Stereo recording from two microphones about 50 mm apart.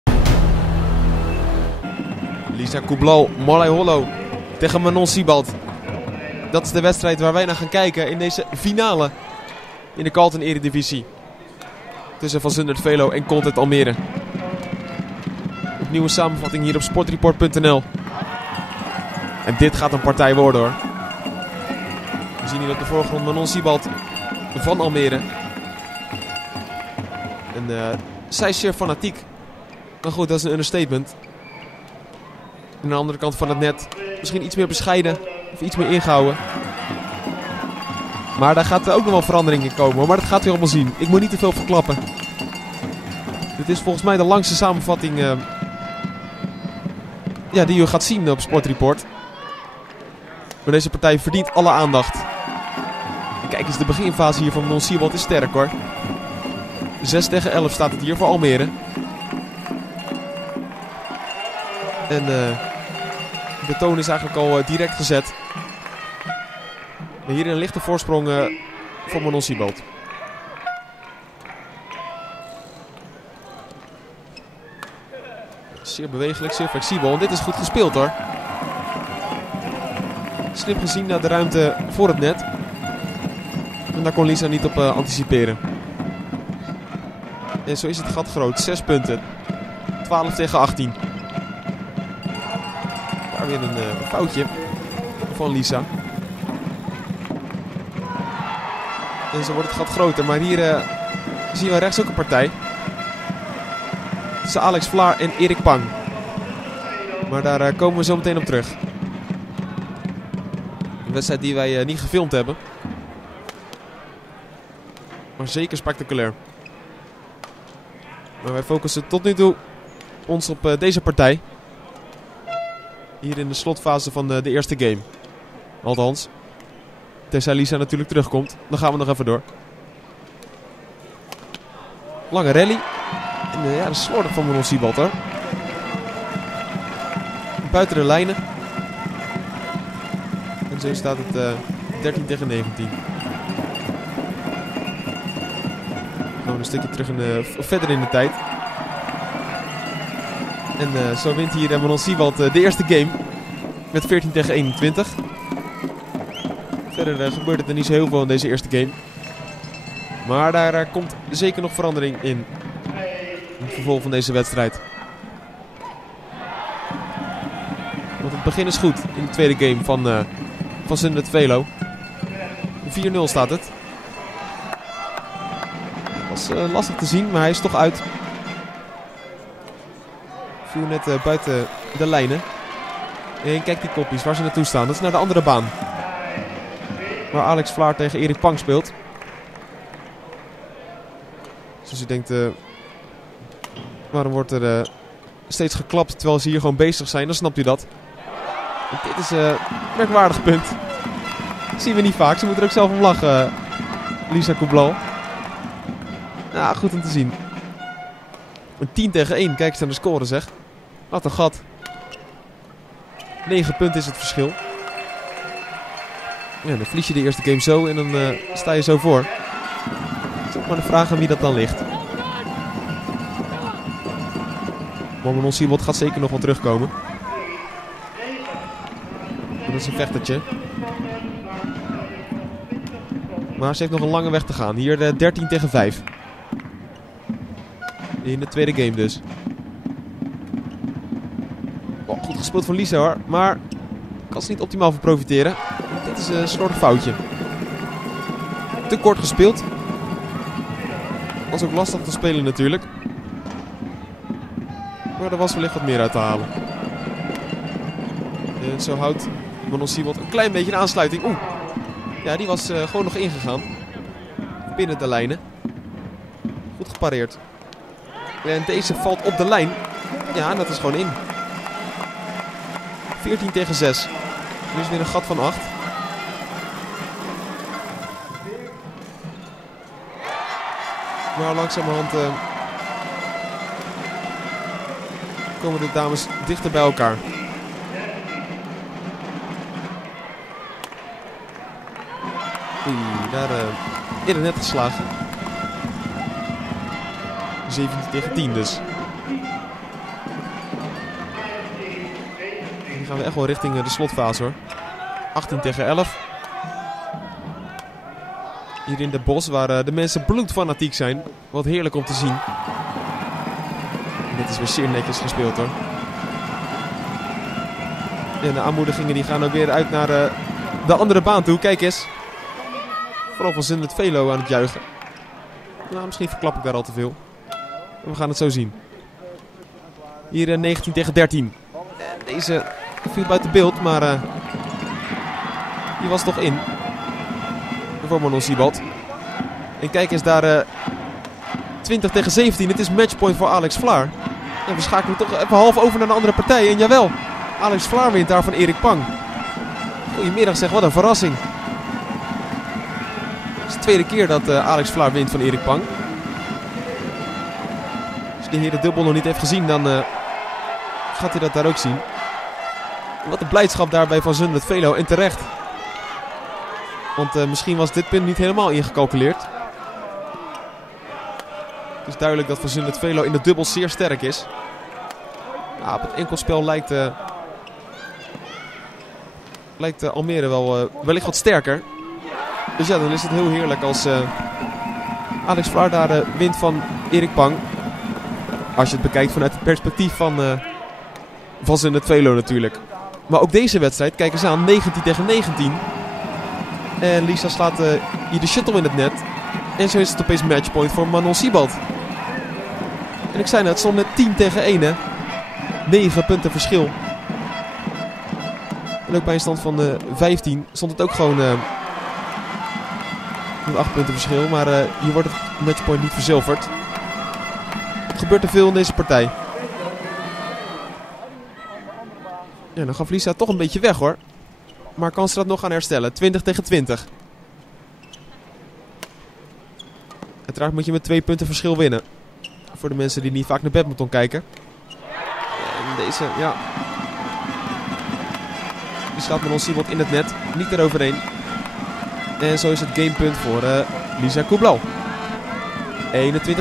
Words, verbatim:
Lisa Coublal, Marley Hollow tegen Manon Siebald. Dat is de wedstrijd waar wij naar gaan kijken in deze finale in de Carlton Eredivisie. Tussen Van Zundert Velo en Content Almere. Opnieuw een samenvatting hier op sportreport punt n l. En dit gaat een partij worden hoor. We zien hier op de voorgrond Manon Siebald van Almere. En uh, zij is zeer fanatiek. Maar goed, dat is een understatement. En aan de andere kant van het net misschien iets meer bescheiden. Of iets meer ingehouden. Maar daar gaat ook nog wel verandering in komen. Maar dat gaat u allemaal zien. Ik moet niet te veel verklappen. Dit is volgens mij de langste samenvatting uh, ja, die u gaat zien op Sportreport. Maar deze partij verdient alle aandacht. En kijk eens, de beginfase hier van Manon Siebald is sterk hoor. zes tegen elf staat het hier voor Almere. En uh, de toon is eigenlijk al uh, direct gezet. En hier een lichte voorsprong uh, voor Manon Siebald. Zeer bewegelijk, zeer flexibel. En dit is goed gespeeld hoor. Slim gezien naar de ruimte voor het net. En daar kon Lisa niet op uh, anticiperen. En zo is het gat groot. Zes punten. twaalf tegen achttien. Daar weer een uh, foutje van Lisa. En zo wordt het gat groter. Maar hier uh, zien we rechts ook een partij. Tussen Alex Vlaar en Erik Pang. Maar daar uh, komen we zo meteen op terug. Een wedstrijd die wij uh, niet gefilmd hebben. Maar zeker spectaculair. Maar wij focussen tot nu toe ons op uh, deze partij. Hier in de slotfase van uh, de eerste game. Althans. Tenzij Lisa natuurlijk terugkomt. Dan gaan we nog even door. Lange rally. En uh, ja, dat is slordig van Manon Siebald hoor. Buiten de lijnen. En zo staat het uh, dertien tegen negentien. Gewoon een stukje terug in de, verder in de tijd. En uh, zo wint hier uh, Manon Siebald uh, de eerste game. Met veertien tegen eenentwintig. Verder uh, gebeurt er niet zo heel veel in deze eerste game. Maar daar uh, komt zeker nog verandering in. In het vervolg van deze wedstrijd. Want het begin is goed in de tweede game van, uh, van Zundert Velo. vier nul staat het. Dat was uh, lastig te zien, maar hij is toch uit. Viel net uh, buiten de lijnen. En kijk die kopjes waar ze naartoe staan. Dat is naar de andere baan. Waar Alex Vlaar tegen Erik Pang speelt. Dus u denkt... Uh, waarom wordt er uh, steeds geklapt terwijl ze hier gewoon bezig zijn? Dan snapt u dat. En dit is uh, een merkwaardig punt. Dat zien we niet vaak. Ze moet er ook zelf om lachen. Uh, Lisa Coublal. Nou, goed om te zien. Een tien tegen één. Kijk eens naar de score zeg. Wat een gat. negen punten is het verschil. Ja, dan verlies je de eerste game zo en dan uh, sta je zo voor. Het is ook maar de vraag aan wie dat dan ligt. Maar Manon Siebald gaat zeker nog wel terugkomen. Dat is een vechtertje. Maar ze heeft nog een lange weg te gaan. Hier uh, dertien tegen vijf. In de tweede game dus. Oh, goed gespeeld van Lisa hoor. Maar kan ze niet optimaal van profiteren. Dit is een slordig foutje. Te kort gespeeld. Was ook lastig te spelen natuurlijk. Maar er was wellicht wat meer uit te halen. En zo houdt Manon Siebold een klein beetje de aansluiting. Oeh. Ja, die was uh, gewoon nog ingegaan. Binnen de lijnen. Goed gepareerd. En deze valt op de lijn. Ja, dat is gewoon in. veertien tegen zes. Nu is weer een gat van acht. Maar langzamerhand uh, komen de dames dichter bij elkaar. Oeh, daar uh, in het net geslagen. zeventien tegen tien dus. En nu gaan we echt wel richting uh, de slotfase hoor. achttien tegen elf. Hier in de bos waar uh, de mensen bloedfanatiek zijn. Wat heerlijk om te zien. En dit is weer zeer netjes gespeeld hoor. En de aanmoedigingen die gaan ook weer uit naar uh, de andere baan toe. Kijk eens. Vooral van Zundert Velo aan het juichen. Nou, misschien verklap ik daar al te veel. We gaan het zo zien. Hier uh, negentien tegen dertien. En deze viel buiten beeld, maar uh, die was toch in. Voor Manon Siebold. En kijk eens daar uh, twintig tegen zeventien. Het is matchpoint voor Alex Vlaar. En we schakelen toch even half over naar de andere partij. En jawel, Alex Vlaar wint daar van Erik Pang. Goedemiddag zeg, wat een verrassing. Het is de tweede keer dat uh, Alex Vlaar wint van Erik Pang. Als de heer de dubbel nog niet heeft gezien, dan uh, gaat hij dat daar ook zien. Wat een blijdschap daarbij van Zundert Velo en terecht. Want uh, misschien was dit punt niet helemaal ingecalculeerd. Het is duidelijk dat Van Zundert Velo in de dubbel zeer sterk is. Nou, op het enkelspel lijkt, uh, lijkt uh, Almere wel uh, wellicht wat sterker. Dus ja, dan is het heel heerlijk als uh, Alex Vlaar daar uh, wint van Erik Pang. Als je het bekijkt vanuit het perspectief van uh, Van Zundert Velo natuurlijk. Maar ook deze wedstrijd, kijk eens aan, negentien tegen negentien. En Lisa slaat uh, hier de shuttle in het net. En zo is het opeens matchpoint voor Manon Siebold. En ik zei net, het stond net tien tegen één hè. negen punten verschil. En ook bij een stand van uh, vijftien stond het ook gewoon uh, met acht punten verschil. Maar uh, hier wordt het matchpoint niet verzilverd. Er gebeurt er veel in deze partij. Ja, dan gaf Lisa toch een beetje weg hoor. Maar kan ze dat nog gaan herstellen? twintig tegen twintig. Uiteraard moet je met twee punten verschil winnen. Voor de mensen die niet vaak naar badminton kijken. En deze, ja. Die slaat Manon Siebold in het net. Niet eroverheen. En zo is het gamepunt voor uh, Lisa Kublau. eenentwintig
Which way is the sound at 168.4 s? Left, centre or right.
Centre.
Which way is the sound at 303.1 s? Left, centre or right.
Centre.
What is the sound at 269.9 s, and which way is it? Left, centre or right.
Music, centre.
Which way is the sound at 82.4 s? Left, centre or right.
Left.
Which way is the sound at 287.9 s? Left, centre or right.
Centre.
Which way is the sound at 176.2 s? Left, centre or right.
Centre.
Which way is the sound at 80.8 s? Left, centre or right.
Centre.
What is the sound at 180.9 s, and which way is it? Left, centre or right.
A man's voice, centre.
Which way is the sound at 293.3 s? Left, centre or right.
Centre.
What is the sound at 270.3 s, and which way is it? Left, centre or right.
Speech, centre.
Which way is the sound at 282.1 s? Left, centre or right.
Centre.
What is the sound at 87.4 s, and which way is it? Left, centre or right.
Speech, centre.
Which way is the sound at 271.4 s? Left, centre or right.
Centre.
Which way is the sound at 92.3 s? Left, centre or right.
Left.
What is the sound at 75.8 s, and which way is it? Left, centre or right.
Speech, centre.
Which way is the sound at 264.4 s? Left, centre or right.
Centre.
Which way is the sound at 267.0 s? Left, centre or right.
Centre.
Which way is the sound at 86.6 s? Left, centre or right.
Centre.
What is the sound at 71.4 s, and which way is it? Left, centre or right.
Run, right.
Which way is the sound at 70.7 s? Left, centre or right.
Left.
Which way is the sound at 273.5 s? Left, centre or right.
Centre.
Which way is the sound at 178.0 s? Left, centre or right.
Centre.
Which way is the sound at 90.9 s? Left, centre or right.
Centre.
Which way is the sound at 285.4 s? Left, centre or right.
Centre.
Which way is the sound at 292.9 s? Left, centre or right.
Centre.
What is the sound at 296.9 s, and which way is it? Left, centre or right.
Run, centre.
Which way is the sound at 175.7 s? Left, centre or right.
Centre.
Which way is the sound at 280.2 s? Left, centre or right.
Centre.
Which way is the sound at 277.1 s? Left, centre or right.
Centre.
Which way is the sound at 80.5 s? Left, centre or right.
Centre.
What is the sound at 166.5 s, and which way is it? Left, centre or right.
Crowd, right.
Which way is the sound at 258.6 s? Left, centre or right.
Centre.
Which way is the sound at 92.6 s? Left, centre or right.
Left.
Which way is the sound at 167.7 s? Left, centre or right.
Centre.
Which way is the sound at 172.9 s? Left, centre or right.
Centre.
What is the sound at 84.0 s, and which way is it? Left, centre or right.
Speech, centre.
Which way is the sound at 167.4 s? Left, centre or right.
Right.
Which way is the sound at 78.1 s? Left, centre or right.
Left.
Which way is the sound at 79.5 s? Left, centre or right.
Left.